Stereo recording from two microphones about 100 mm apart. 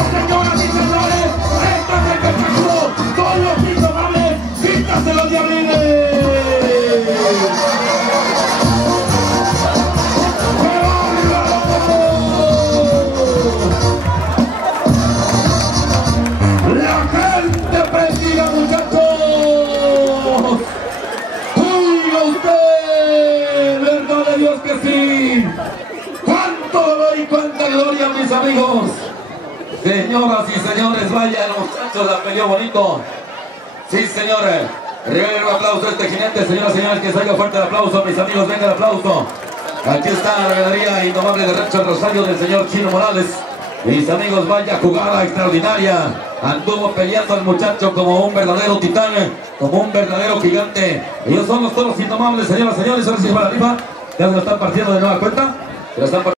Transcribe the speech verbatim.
Señoras y señores, este es el espectáculo con los pictomales, pintas de los diablines. Mis amigos, señoras y señores, vaya, el muchacho la peleó bonito. Sí, señores, regalen un aplauso a este jinete, señoras y señores, que salga fuerte el aplauso, mis amigos, venga el aplauso. Aquí está la ganadería indomable de Rancho El Rosario del señor Chino Morales. Mis amigos, vaya jugada extraordinaria. Anduvo peleando el muchacho como un verdadero titán, como un verdadero gigante. Ellos son los toros indomables, señoras y señores. Ahora sí va arriba, ya se lo están partiendo de nueva cuenta. Se lo están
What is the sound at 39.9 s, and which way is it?
A man's voice, 35° right (ahead or behind).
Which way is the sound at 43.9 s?
30° right (ahead or behind).